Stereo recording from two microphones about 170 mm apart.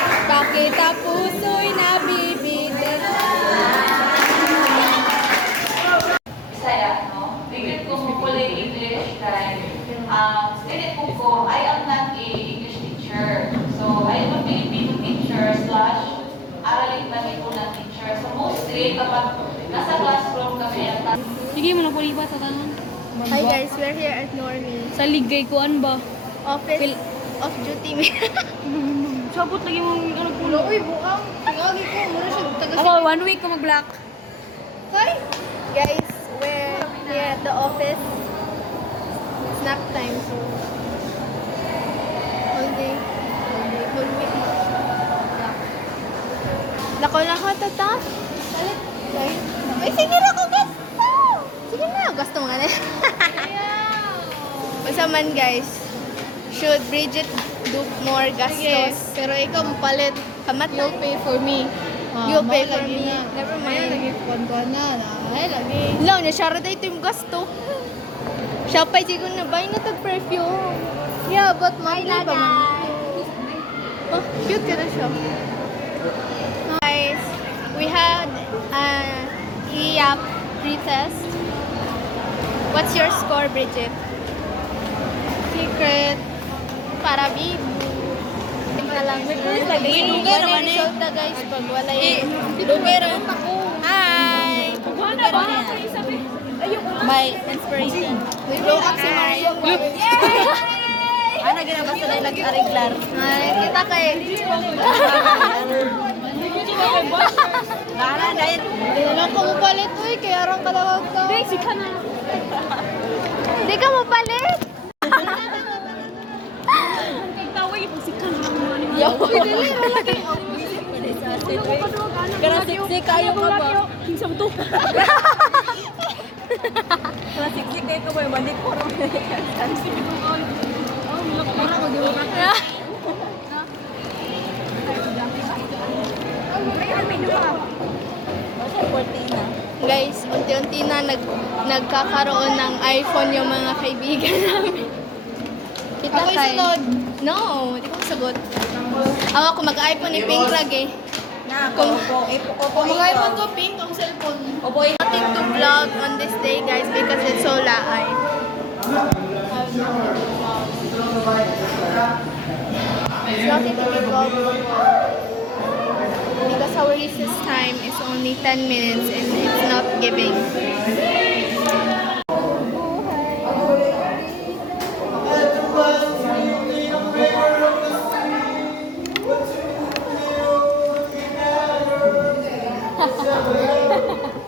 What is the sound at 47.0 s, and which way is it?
A woman's voice, 10° right (ahead or behind).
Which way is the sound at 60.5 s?
5° left (ahead or behind).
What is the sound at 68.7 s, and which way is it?
A woman's voice, 10° left (ahead or behind).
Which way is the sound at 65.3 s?
50° right (ahead or behind).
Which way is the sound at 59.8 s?
20° right (ahead or behind).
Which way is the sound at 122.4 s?
30° left (ahead or behind).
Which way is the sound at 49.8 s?
5° right (ahead or behind).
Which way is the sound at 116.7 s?
15° right (ahead or behind).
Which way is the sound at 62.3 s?
Centre (ahead or behind).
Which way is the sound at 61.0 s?
30° right (ahead or behind).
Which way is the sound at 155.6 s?
5° right (ahead or behind).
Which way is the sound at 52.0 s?
20° right (ahead or behind).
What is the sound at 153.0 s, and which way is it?
A child's voice, 25° right (ahead or behind).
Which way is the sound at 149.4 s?
5° right (ahead or behind).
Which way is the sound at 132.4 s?
Centre (ahead or behind).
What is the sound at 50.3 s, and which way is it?
Music, 30° right (ahead or behind).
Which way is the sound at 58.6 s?
45° right (ahead or behind).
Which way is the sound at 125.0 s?
15° right (ahead or behind).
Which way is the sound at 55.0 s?
5° left (ahead or behind).